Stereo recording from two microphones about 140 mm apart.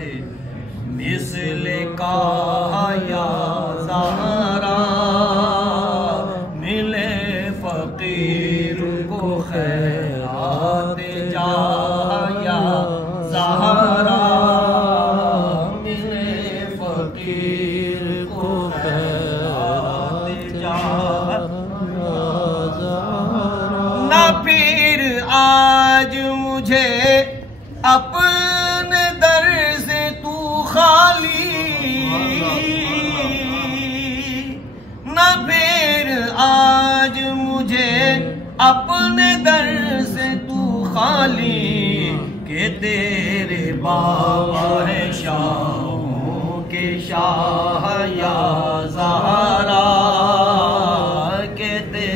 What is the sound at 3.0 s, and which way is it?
Mantra, 20° left (ahead or behind).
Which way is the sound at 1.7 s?
5° right (ahead or behind).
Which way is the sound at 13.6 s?
20° left (ahead or behind).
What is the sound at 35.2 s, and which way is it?
Music, centre (ahead or behind).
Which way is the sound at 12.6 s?
30° left (ahead or behind).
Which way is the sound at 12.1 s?
5° left (ahead or behind).